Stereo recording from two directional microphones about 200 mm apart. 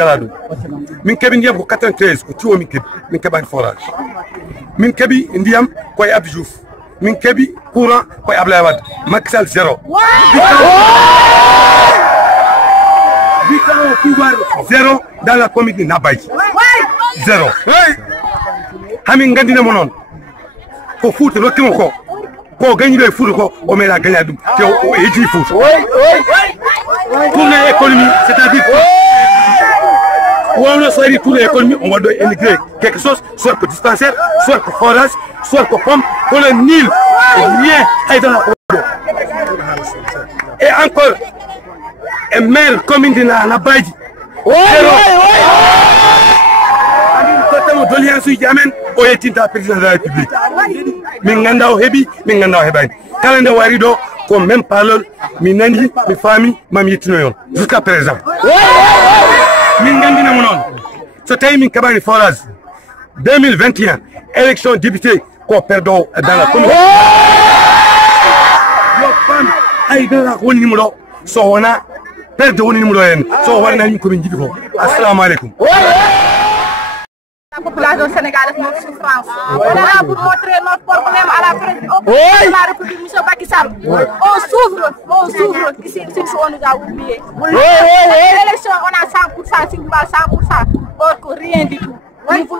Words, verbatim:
Kalado. Min kebi ndiam ko quatre-vingt-treize ko tuwo min kebi min kebani forage. Min kebi ndiam ko Abdou Diouf. Min kebi courant ko Ablaye Wade. Macky Sall zéro. Bitan au pouvoir zéro dans la commune de Nabaye. Zéro. Hamin gandina monon. Ko foot rokimo ko. Ko gagner le foot ko o mela gagner dum. Te o eji foot. Pour l'économie, c'est-à-dire où on a choisi pour l'économie, on va devoir intégrer quelque chose, soit que dispensaire, soit que forage, soit que pomme, pour le Nil, rien dans la commune. Et encore, un maire commune de la Nabaye. Oui, oui, oui. Nous avons donné un sujet à men, au état président de la République. Minganda au Hebi, Minganda au Hebaï. Calendar Warido, comme même parole, mi nandi, mi famille, ma mitinoyon. Jusqu'à présent. Mingandi na monon. Ce timing kabani forage. deux mille vingt et un, élection député, qu'on perdons dans la commune. Nos femmes, aïe dans la commune numéro, so on a perdu au numéro un, so on a une commune député. Assalamu alaikum. La population sénégalaise est notre souffrance. Voilà pour montrer notre problème à la présidence de la République, M. Macky Sall. On souffre, on souffre, ici, ici, on nous a oubliés. L'élection, on a cent pour cent, si vous voulez cent pour cent, or que rien du tout. Nous voulons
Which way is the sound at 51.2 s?
Centre (ahead or behind).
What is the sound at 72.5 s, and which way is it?
A woman's voice, 10° right (ahead or behind).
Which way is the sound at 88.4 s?
5° left (ahead or behind).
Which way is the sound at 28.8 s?
25° left (ahead or behind).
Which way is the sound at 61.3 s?
Centre (ahead or behind).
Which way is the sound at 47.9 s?
Centre (ahead or behind).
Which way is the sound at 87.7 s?
35° left (ahead or behind).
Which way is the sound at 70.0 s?
Centre (ahead or behind).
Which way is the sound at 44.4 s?
30° left (ahead or behind).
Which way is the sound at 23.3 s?
Centre (ahead or behind).